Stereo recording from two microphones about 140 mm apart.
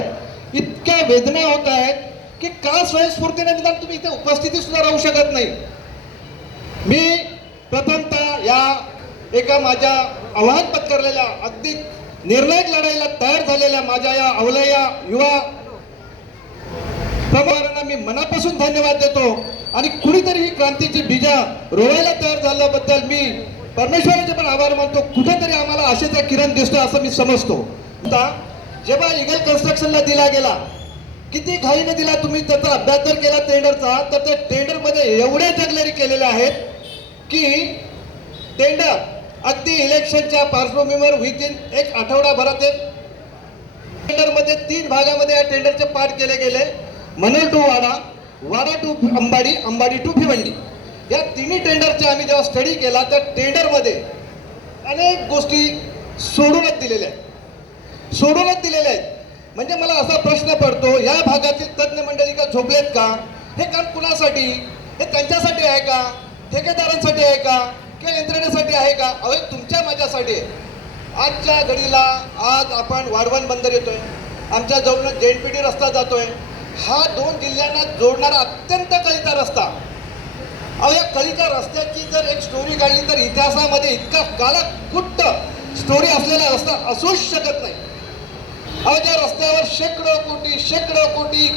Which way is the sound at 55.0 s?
45° left (ahead or behind).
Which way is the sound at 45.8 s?
40° left (ahead or behind).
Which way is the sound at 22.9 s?
40° left (ahead or behind).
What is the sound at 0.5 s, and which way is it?
A man's voice, 35° left (ahead or behind).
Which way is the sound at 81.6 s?
15° left (ahead or behind).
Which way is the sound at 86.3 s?
40° left (ahead or behind).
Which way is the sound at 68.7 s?
35° left (ahead or behind).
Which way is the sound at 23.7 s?
40° left (ahead or behind).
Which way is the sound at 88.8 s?
40° left (ahead or behind).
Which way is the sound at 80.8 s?
40° left (ahead or behind).